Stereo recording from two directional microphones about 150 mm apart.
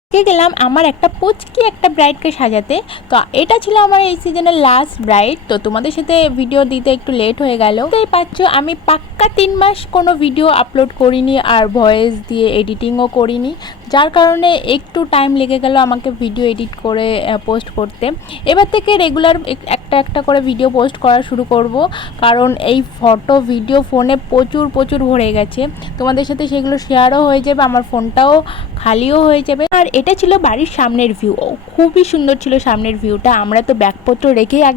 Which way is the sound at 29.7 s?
55° left (ahead or behind).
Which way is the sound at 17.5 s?
35° left (ahead or behind).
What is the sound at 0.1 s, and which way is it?
A woman's voice, 50° left (ahead or behind).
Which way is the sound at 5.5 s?
30° left (ahead or behind).